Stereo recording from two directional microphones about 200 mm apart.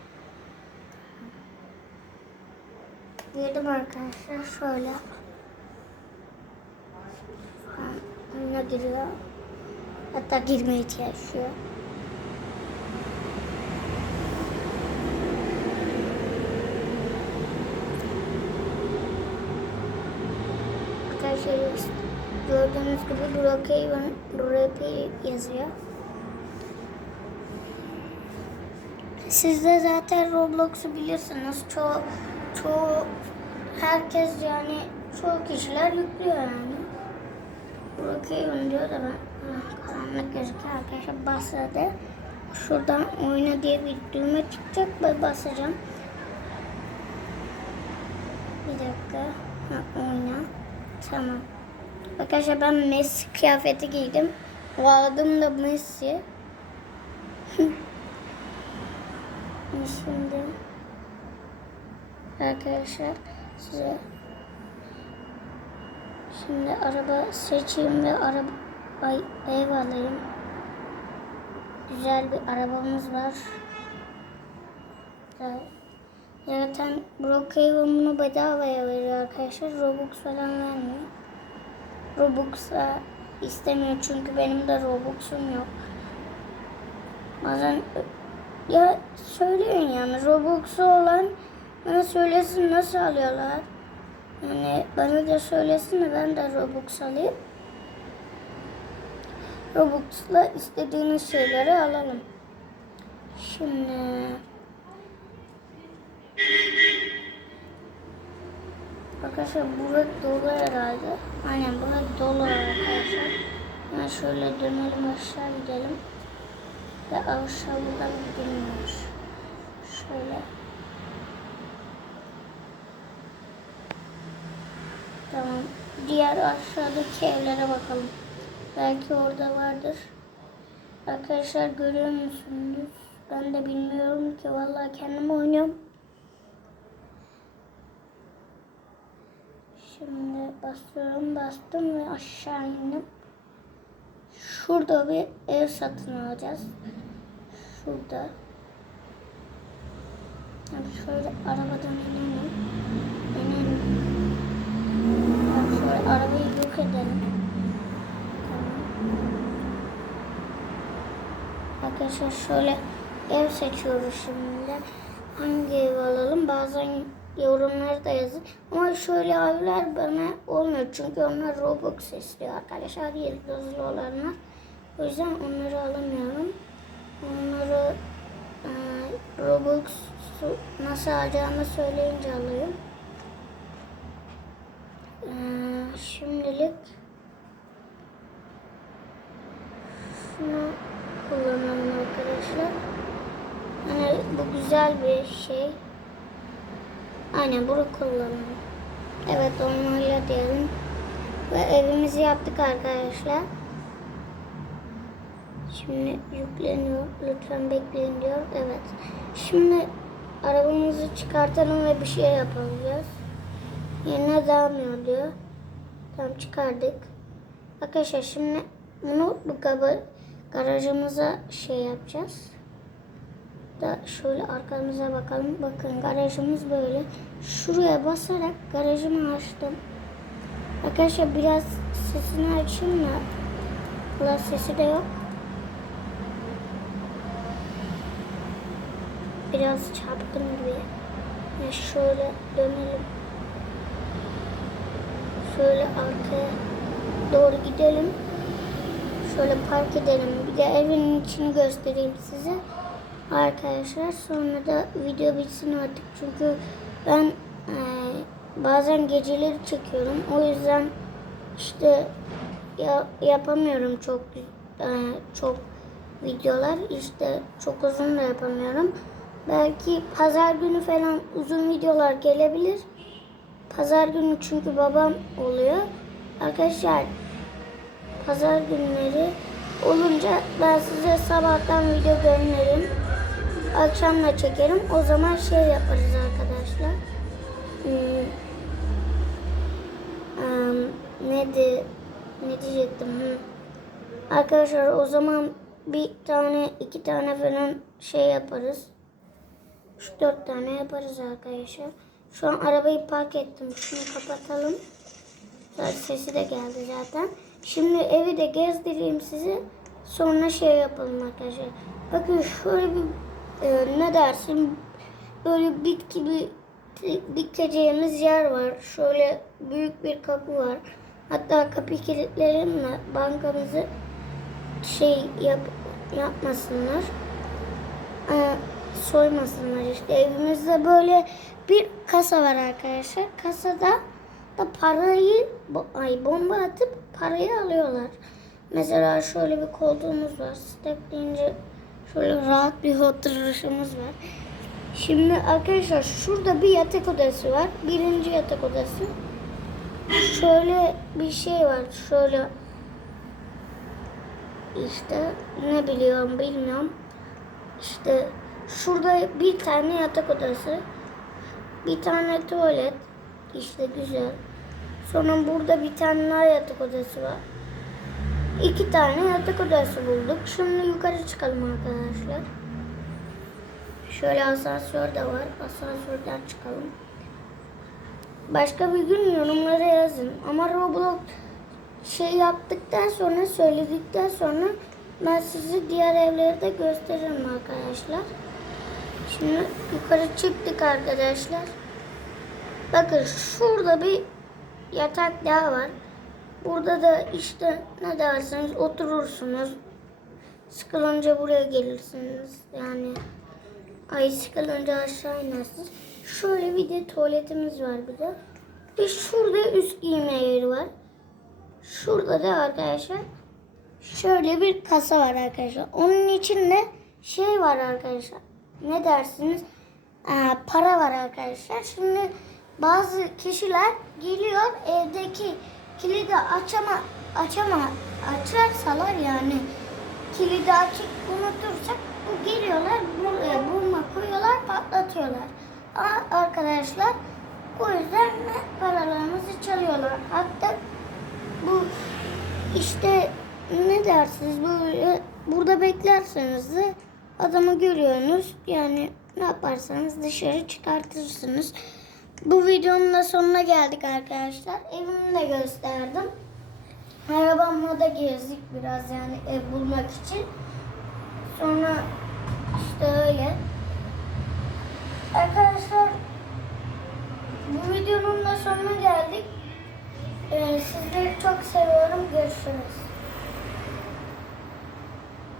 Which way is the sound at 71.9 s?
35° left (ahead or behind).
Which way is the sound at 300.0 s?
15° left (ahead or behind).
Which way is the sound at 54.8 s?
40° left (ahead or behind).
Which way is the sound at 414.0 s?
20° left (ahead or behind).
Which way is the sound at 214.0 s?
20° left (ahead or behind).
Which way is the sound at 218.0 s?
20° left (ahead or behind).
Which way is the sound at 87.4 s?
30° left (ahead or behind).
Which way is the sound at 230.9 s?
30° left (ahead or behind).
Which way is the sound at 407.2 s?
10° left (ahead or behind).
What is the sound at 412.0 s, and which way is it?
A child's voice, 20° left (ahead or behind).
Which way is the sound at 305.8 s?
15° left (ahead or behind).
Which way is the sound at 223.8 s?
25° left (ahead or behind).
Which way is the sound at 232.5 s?
25° left (ahead or behind).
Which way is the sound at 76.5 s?
35° left (ahead or behind).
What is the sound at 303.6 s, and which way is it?
Speech, 5° left (ahead or behind).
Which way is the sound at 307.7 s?
20° left (ahead or behind).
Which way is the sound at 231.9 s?
10° left (ahead or behind).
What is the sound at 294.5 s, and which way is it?
Speech, 20° left (ahead or behind).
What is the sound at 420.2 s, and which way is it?
Speech, 35° left (ahead or behind).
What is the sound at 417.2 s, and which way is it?
Speech, 25° left (ahead or behind).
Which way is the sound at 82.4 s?
35° left (ahead or behind).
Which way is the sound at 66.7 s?
40° left (ahead or behind).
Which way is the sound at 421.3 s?
Centre (ahead or behind).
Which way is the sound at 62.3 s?
45° left (ahead or behind).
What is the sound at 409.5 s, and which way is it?
A child's voice, 10° left (ahead or behind).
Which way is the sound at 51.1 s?
30° left (ahead or behind).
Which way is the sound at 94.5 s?
30° left (ahead or behind).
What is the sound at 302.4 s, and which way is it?
Speech, 20° left (ahead or behind).